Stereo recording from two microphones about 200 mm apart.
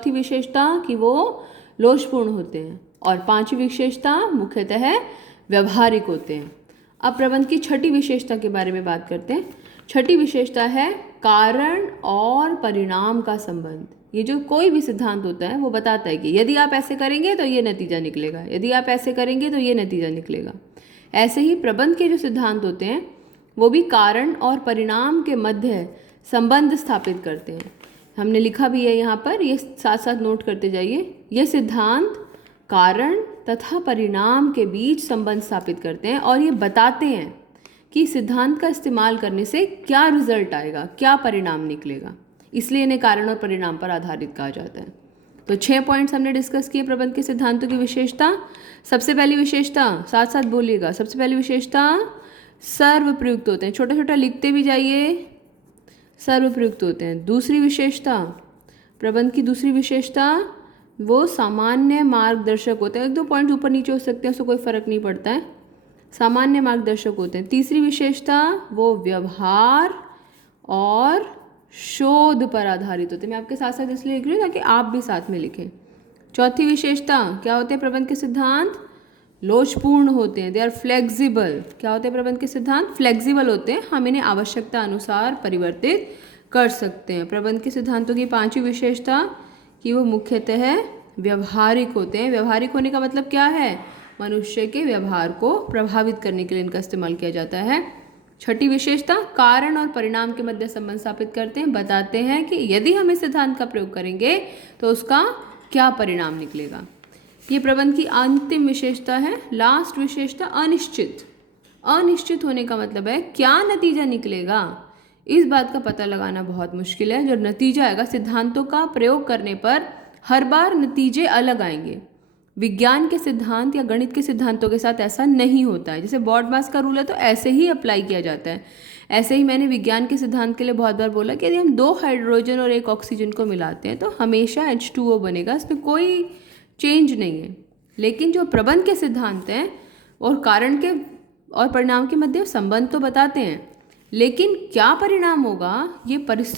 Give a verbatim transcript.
चौथी विशेषता कि वो लोचपूर्ण होते हैं। और पांचवी विशेषता मुख्यतः व्यवहारिक होते हैं। अब प्रबंध की छठी विशेषता के बारे में बात करते हैं। छठी विशेषता है कारण और परिणाम का संबंध। ये जो कोई भी सिद्धांत होता है वो बताता है कि यदि आप ऐसे करेंगे तो ये नतीजा निकलेगा, यदि आप ऐसे करेंगे तो ये नतीजा निकलेगा। ऐसे ही प्रबंध के जो सिद्धांत होते हैं वो भी कारण और परिणाम के मध्य संबंध स्थापित करते हैं। हमने लिखा भी है यहाँ पर, ये साथ साथ नोट करते जाइए। ये सिद्धांत कारण तथा परिणाम के बीच संबंध स्थापित करते हैं और ये बताते हैं कि सिद्धांत का इस्तेमाल करने से क्या रिजल्ट आएगा, क्या परिणाम निकलेगा। इसलिए इन्हें कारण और परिणाम पर आधारित कहा जाता है। तो छह पॉइंट्स हमने डिस्कस किए प्रबंध के सिद्धांतों की विशेषता। सबसे पहली विशेषता, साथ साथ बोलिएगा, सबसे पहली विशेषता सर्वप्रयुक्त होते हैं। छोटा छोटा लिखते भी जाइए, सर्वप्रयुक्त होते हैं। दूसरी विशेषता, प्रबंध की दूसरी विशेषता, वो सामान्य मार्गदर्शक होते हैं। एक दो पॉइंट ऊपर नीचे हो सकते हैं, उससे कोई फर्क नहीं पड़ता है, सामान्य मार्गदर्शक होते हैं। तीसरी विशेषता, वो व्यवहार और शोध पर आधारित होते हैं। मैं आपके साथ साथ इसलिए लिख रही हूँ ताकि आप भी साथ में लिखें। चौथी विशेषता क्या होते हैं प्रबंध के सिद्धांत? लोचपूर्ण होते हैं, दे आर फ्लेक्सिबल। क्या होते हैं प्रबंध के सिद्धांत? फ्लेक्सिबल होते हैं, हम इन्हें आवश्यकता अनुसार परिवर्तित कर सकते हैं। प्रबंध के सिद्धांतों की पांचवी विशेषता कि वो मुख्यतः व्यवहारिक होते हैं। व्यवहारिक होने का मतलब क्या है? मनुष्य के व्यवहार को प्रभावित करने के लिए इनका इस्तेमाल किया जाता है। छठी विशेषता, कारण और परिणाम के मध्य संबंध स्थापित करते हैं, बताते हैं कि यदि हम इस सिद्धांत का प्रयोग करेंगे तो उसका क्या परिणाम निकलेगा। ये प्रबंध की अंतिम विशेषता है, लास्ट विशेषता, अनिश्चित। अनिश्चित होने का मतलब है क्या नतीजा निकलेगा इस बात का पता लगाना बहुत मुश्किल है। जो नतीजा आएगा, सिद्धांतों का प्रयोग करने पर हर बार नतीजे अलग आएंगे। विज्ञान के सिद्धांत या गणित के सिद्धांतों के साथ ऐसा नहीं होता है। जैसे बॉडमास का रूल है तो ऐसे ही अप्लाई किया जाता है। ऐसे ही मैंने विज्ञान के सिद्धांत के लिए बहुत बार बोला कि यदि हम दो हाइड्रोजन और एक ऑक्सीजन को मिलाते हैं तो हमेशा एच टू ओ बनेगा, इसमें कोई चेंज नहीं है। लेकिन जो प्रबंध के सिद्धांत हैं और कारण के और परिणाम के मध्य संबंध तो बताते हैं, लेकिन क्या परिणाम होगा ये परिस्थिति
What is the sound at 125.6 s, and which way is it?
A woman's voice, 55° right (ahead or behind).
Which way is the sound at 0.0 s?
35° right (ahead or behind).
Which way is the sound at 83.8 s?
50° right (ahead or behind).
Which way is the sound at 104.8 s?
50° right (ahead or behind).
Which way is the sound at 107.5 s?
55° right (ahead or behind).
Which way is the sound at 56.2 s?
45° right (ahead or behind).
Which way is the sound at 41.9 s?
40° right (ahead or behind).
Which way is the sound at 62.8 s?
45° right (ahead or behind).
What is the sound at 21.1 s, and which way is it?
A woman's voice, 40° right (ahead or behind).